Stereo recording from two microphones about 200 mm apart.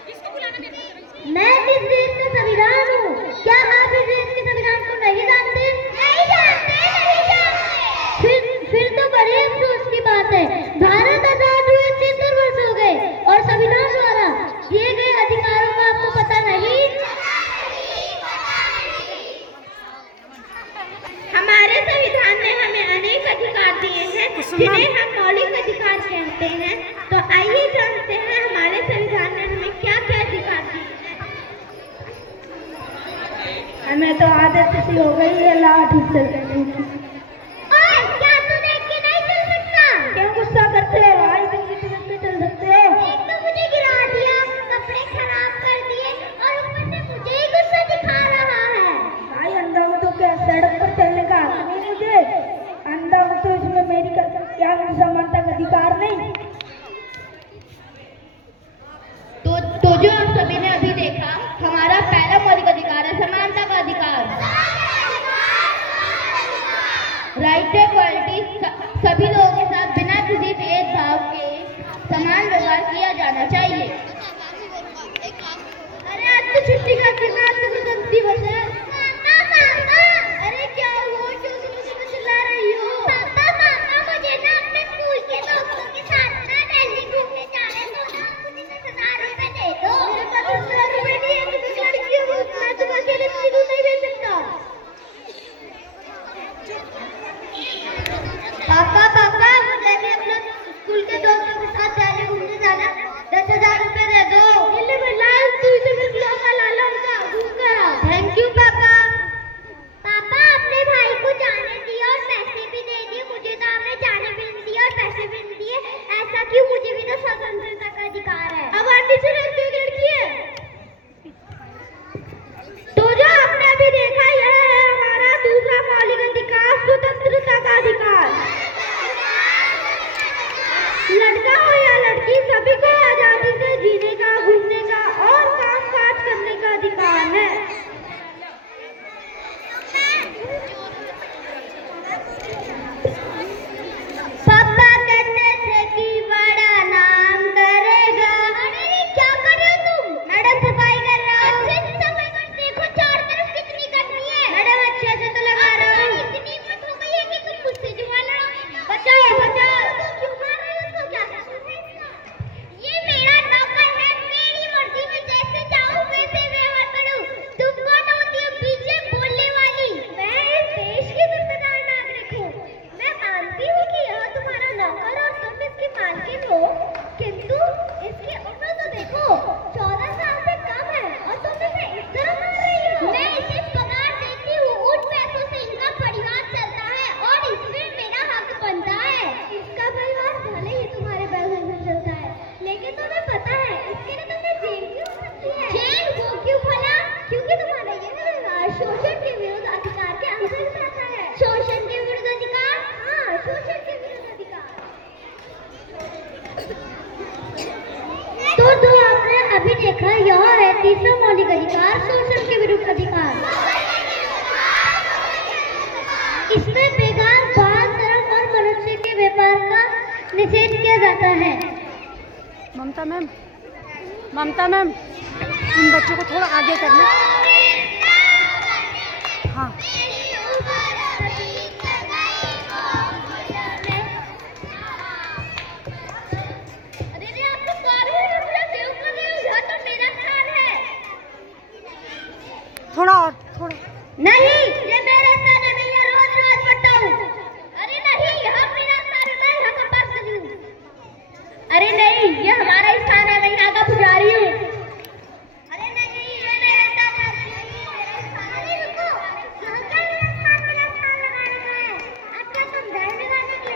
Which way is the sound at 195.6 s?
50° right (ahead or behind).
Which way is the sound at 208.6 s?
50° right (ahead or behind).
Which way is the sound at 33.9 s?
65° right (ahead or behind).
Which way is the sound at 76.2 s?
60° right (ahead or behind).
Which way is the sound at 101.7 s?
65° right (ahead or behind).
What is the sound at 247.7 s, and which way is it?
Children playing, 65° right (ahead or behind).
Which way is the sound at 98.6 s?
70° right (ahead or behind).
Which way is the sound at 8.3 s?
65° right (ahead or behind).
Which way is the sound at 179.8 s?
50° right (ahead or behind).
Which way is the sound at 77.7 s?
60° right (ahead or behind).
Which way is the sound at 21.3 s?
60° right (ahead or behind).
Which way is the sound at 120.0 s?
65° right (ahead or behind).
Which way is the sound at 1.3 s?
60° right (ahead or behind).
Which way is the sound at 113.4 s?
70° right (ahead or behind).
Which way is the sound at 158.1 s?
65° right (ahead or behind).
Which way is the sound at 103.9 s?
65° right (ahead or behind).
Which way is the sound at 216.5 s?
50° right (ahead or behind).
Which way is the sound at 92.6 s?
60° right (ahead or behind).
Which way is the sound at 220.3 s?
70° right (ahead or behind).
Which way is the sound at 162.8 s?
65° right (ahead or behind).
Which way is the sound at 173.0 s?
65° right (ahead or behind).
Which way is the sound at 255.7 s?
70° right (ahead or behind).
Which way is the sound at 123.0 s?
60° right (ahead or behind).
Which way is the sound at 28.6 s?
65° right (ahead or behind).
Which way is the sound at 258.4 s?
65° right (ahead or behind).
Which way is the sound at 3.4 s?
55° right (ahead or behind).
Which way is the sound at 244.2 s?
60° right (ahead or behind).